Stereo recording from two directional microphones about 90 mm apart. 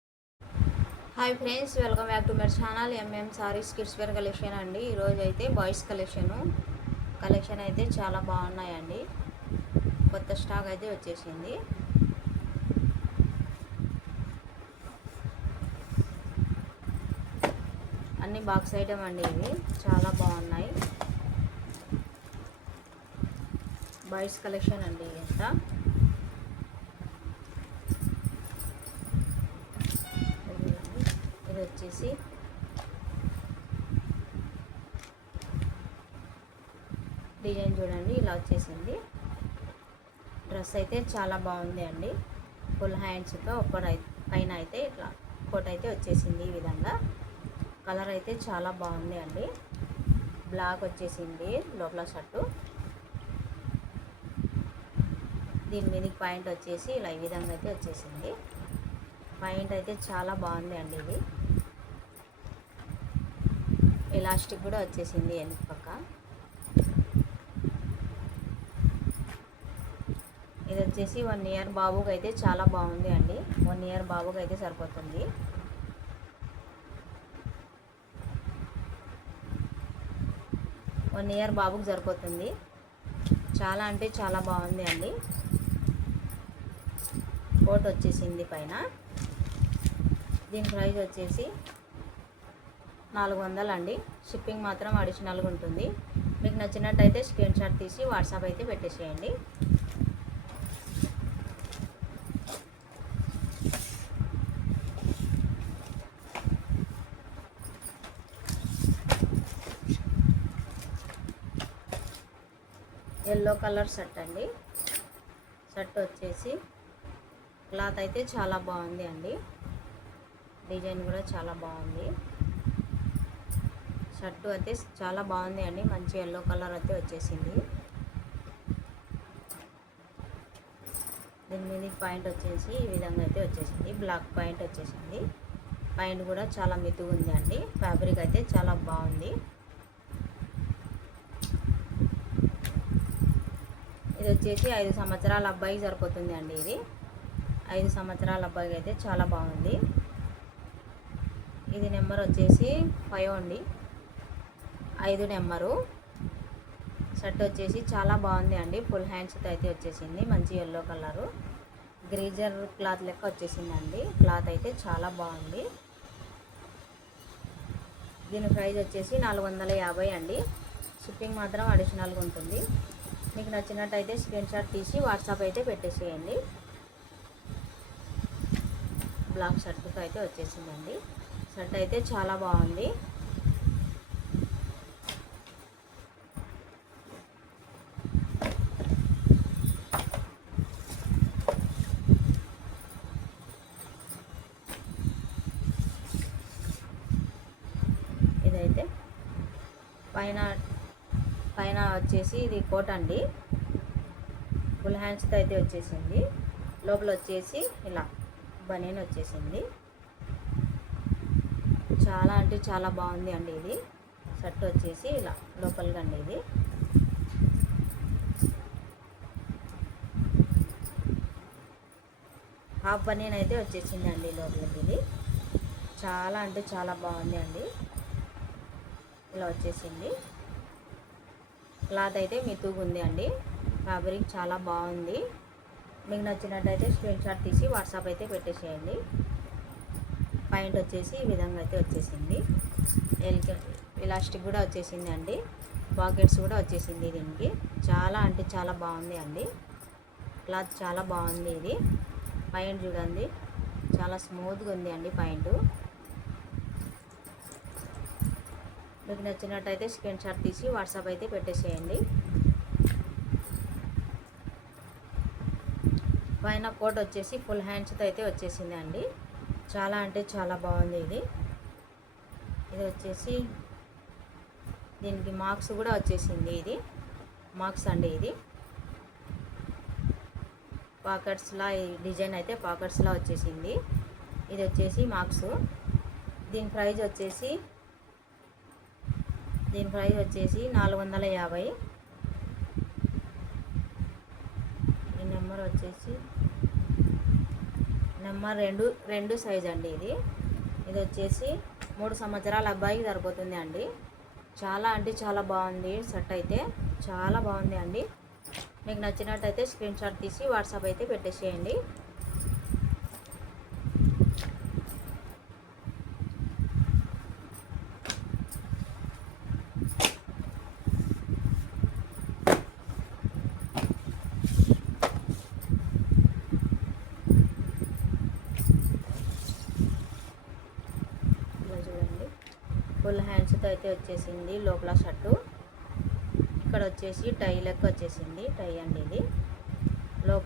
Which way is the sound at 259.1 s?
15° right (ahead or behind).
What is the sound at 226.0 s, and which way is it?
Speech, 20° right (ahead or behind).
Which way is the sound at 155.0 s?
10° right (ahead or behind).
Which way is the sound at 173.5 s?
25° right (ahead or behind).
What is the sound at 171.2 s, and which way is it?
A woman's voice, 20° right (ahead or behind).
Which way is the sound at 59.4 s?
10° right (ahead or behind).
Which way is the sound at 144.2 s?
15° right (ahead or behind).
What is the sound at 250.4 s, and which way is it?
Speech, 10° right (ahead or behind).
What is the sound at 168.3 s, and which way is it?
A woman's voice, 15° right (ahead or behind).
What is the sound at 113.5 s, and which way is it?
A woman's voice, 10° right (ahead or behind).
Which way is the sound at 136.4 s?
10° right (ahead or behind).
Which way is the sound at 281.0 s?
10° right (ahead or behind).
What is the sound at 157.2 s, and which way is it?
Speech, 10° right (ahead or behind).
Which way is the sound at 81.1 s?
10° right (ahead or behind).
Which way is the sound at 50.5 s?
20° right (ahead or behind).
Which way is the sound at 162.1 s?
20° right (ahead or behind).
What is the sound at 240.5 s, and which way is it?
Speech, 15° right (ahead or behind).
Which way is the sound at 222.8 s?
20° right (ahead or behind).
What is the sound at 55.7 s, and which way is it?
A woman's voice, 15° right (ahead or behind).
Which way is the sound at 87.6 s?
15° right (ahead or behind).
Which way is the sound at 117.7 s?
10° right (ahead or behind).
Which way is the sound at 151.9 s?
10° right (ahead or behind).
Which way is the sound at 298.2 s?
15° right (ahead or behind).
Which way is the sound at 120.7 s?
15° right (ahead or behind).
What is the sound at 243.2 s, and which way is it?
A woman's voice, 5° right (ahead or behind).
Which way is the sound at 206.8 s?
15° right (ahead or behind).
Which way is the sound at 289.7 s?
15° right (ahead or behind).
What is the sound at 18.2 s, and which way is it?
Speech, 5° right (ahead or behind).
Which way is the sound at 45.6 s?
10° right (ahead or behind).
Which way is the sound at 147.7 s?
5° right (ahead or behind).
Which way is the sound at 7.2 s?
Centre (ahead or behind).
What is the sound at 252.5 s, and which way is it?
Speech, 10° right (ahead or behind).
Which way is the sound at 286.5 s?
20° right (ahead or behind).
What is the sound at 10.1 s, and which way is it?
A woman's voice, centre (ahead or behind).